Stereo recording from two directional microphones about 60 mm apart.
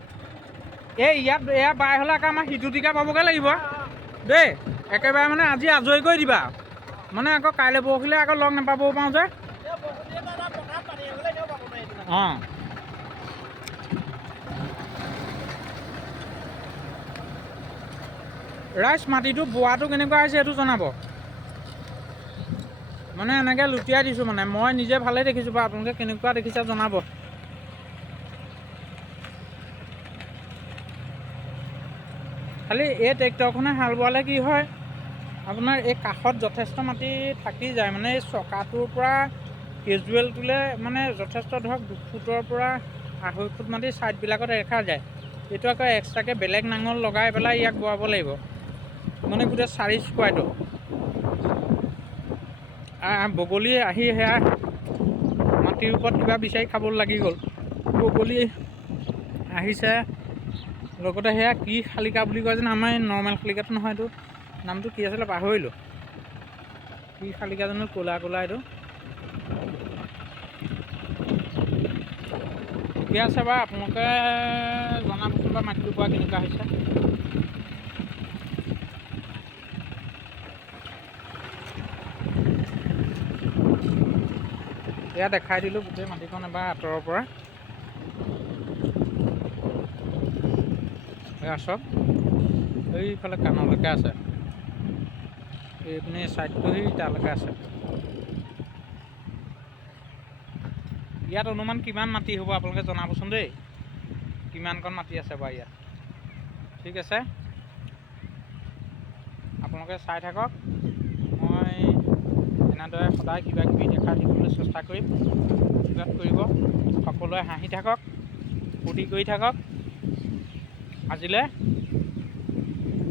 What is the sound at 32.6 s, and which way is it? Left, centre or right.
Speech, right.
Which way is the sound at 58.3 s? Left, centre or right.
Right.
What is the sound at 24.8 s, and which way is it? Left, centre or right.
Speech, centre.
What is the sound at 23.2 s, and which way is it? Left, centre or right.
Speech, right.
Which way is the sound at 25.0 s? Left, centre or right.
Right.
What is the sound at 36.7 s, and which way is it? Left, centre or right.
Speech, right.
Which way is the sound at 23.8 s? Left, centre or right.
Right.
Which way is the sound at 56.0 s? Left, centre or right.
Right.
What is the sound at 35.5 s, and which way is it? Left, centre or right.
Speech, right.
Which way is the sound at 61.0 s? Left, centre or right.
Right.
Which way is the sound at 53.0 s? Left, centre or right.
Right.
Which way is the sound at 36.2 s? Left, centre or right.
Right.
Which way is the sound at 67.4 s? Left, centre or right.
Right.